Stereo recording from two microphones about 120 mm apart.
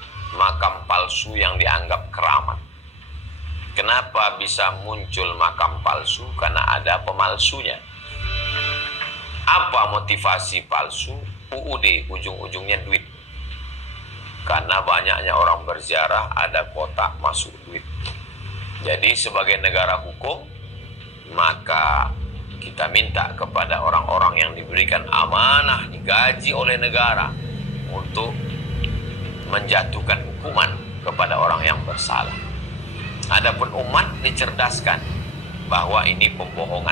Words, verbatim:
makam palsu yang dianggap keramat. Kenapa bisa muncul makam palsu? Karena ada pemalsunya. Apa motivasi palsu? U U D, ujung-ujungnya duit. Karena banyaknya orang berziarah, ada kotak masuk duit. Jadi sebagai negara hukum, maka kita minta kepada orang-orang yang diberikan amanah, digaji oleh negara untuk menjatuhkan hukuman kepada orang yang bersalah. Adapun umat dicerdaskan bahwa ini pembohongan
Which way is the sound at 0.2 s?
65° left (ahead or behind).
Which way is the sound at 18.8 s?
65° left (ahead or behind).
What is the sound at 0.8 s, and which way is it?
Speech, 65° left (ahead or behind).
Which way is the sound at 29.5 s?
60° left (ahead or behind).